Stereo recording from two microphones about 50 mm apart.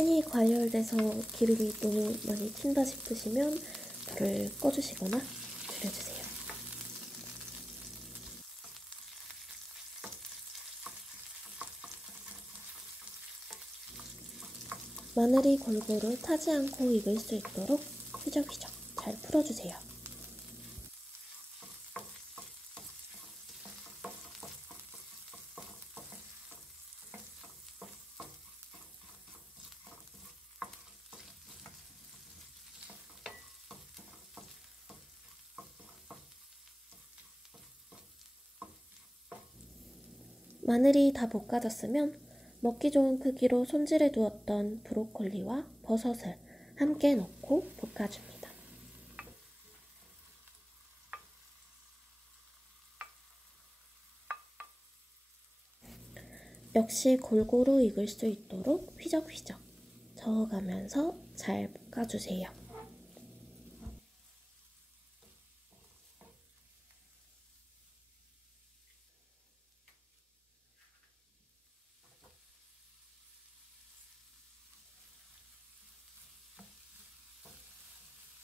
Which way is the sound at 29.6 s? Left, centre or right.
Centre.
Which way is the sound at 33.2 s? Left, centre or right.
Centre.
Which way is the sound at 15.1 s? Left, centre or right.
Centre.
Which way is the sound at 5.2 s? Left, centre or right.
Centre.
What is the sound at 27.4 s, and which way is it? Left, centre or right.
Frying, centre.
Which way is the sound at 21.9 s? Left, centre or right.
Centre.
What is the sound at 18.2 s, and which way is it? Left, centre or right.
Speech, centre.